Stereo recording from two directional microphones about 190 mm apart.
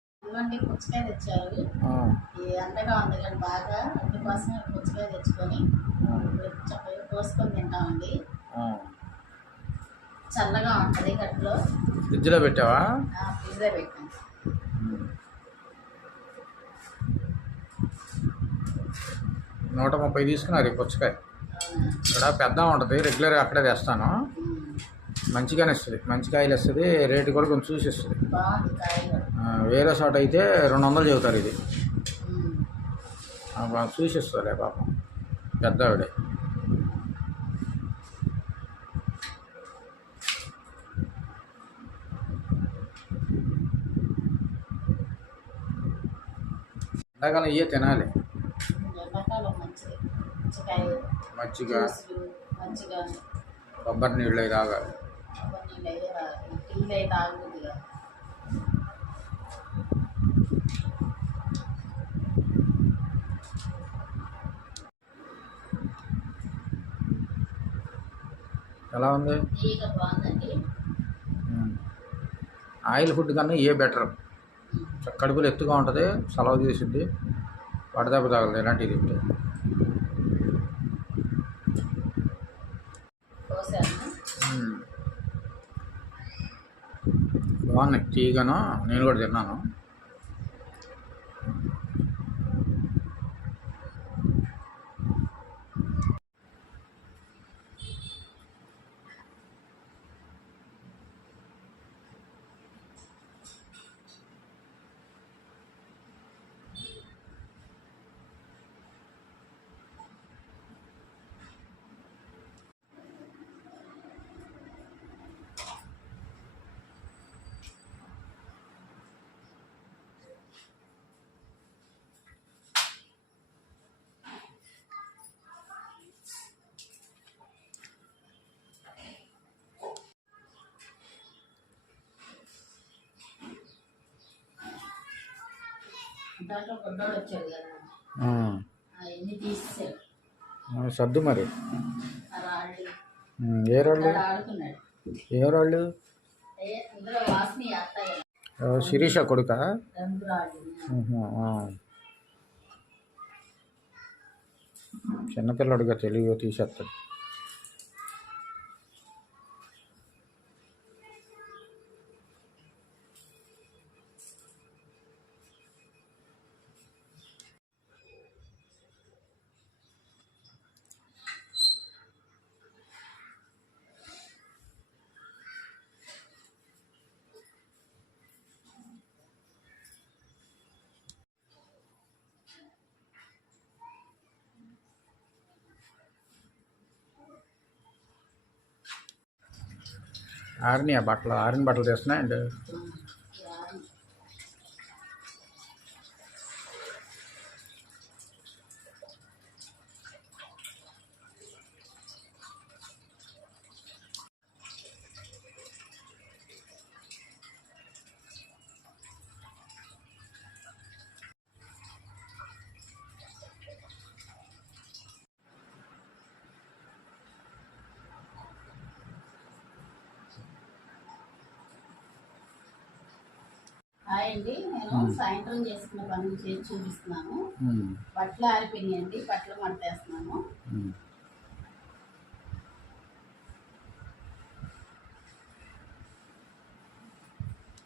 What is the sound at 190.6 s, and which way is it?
Speech, 10° left (ahead or behind).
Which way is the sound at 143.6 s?
15° left (ahead or behind).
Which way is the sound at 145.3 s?
20° left (ahead or behind).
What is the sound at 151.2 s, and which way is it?
Speech, 15° left (ahead or behind).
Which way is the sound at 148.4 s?
10° left (ahead or behind).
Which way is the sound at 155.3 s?
5° left (ahead or behind).